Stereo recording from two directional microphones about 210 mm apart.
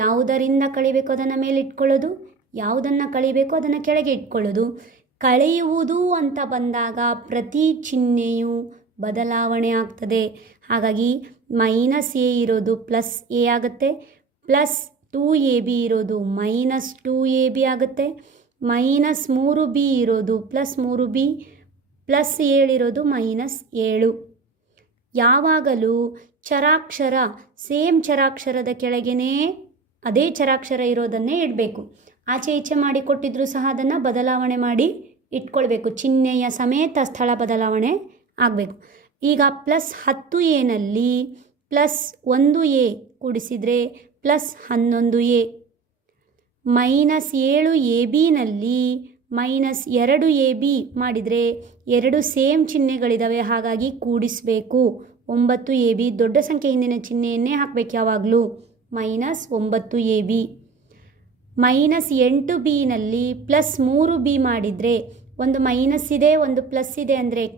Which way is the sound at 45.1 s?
40° right (ahead or behind).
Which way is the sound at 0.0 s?
40° right (ahead or behind).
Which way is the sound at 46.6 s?
40° right (ahead or behind).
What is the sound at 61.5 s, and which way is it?
A woman's voice, 40° right (ahead or behind).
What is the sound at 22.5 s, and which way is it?
A woman's voice, 40° right (ahead or behind).